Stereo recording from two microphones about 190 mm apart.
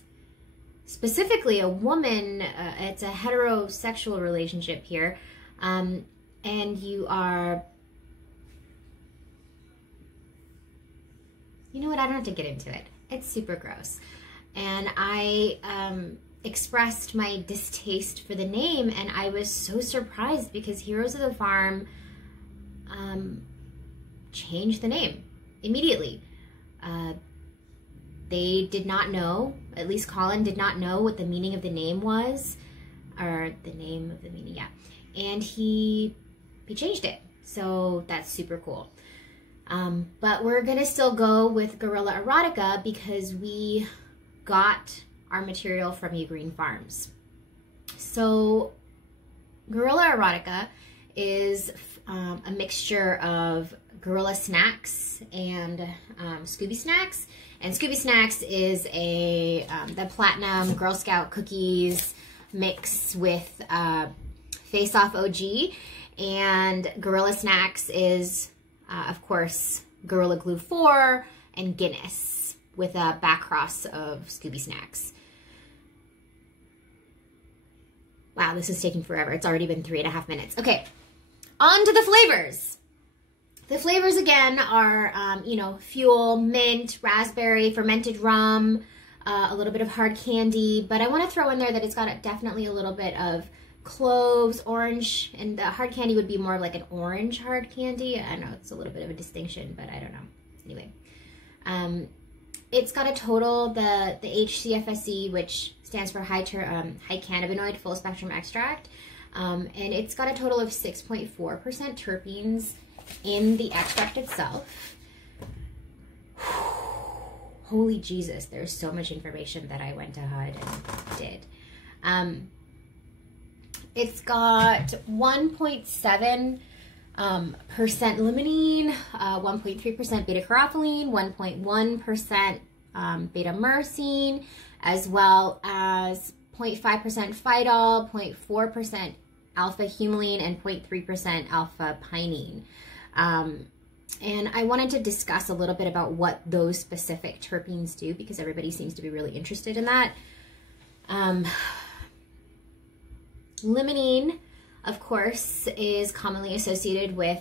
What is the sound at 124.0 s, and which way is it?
A woman's voice, 20° right (ahead or behind).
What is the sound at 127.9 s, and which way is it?
A woman's voice, 20° right (ahead or behind).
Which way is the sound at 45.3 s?
15° right (ahead or behind).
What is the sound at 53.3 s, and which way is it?
Speech, 15° right (ahead or behind).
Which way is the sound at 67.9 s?
15° right (ahead or behind).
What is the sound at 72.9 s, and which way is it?
A woman's voice, 15° right (ahead or behind).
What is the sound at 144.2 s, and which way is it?
A woman's voice, 20° right (ahead or behind).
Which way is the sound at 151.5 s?
15° right (ahead or behind).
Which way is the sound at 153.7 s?
15° right (ahead or behind).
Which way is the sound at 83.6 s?
20° right (ahead or behind).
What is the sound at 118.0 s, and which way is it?
Speech, 15° right (ahead or behind).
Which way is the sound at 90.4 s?
15° right (ahead or behind).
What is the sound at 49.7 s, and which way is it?
Speech, 15° right (ahead or behind).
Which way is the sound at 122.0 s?
15° right (ahead or behind).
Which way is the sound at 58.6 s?
20° right (ahead or behind).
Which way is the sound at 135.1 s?
20° right (ahead or behind).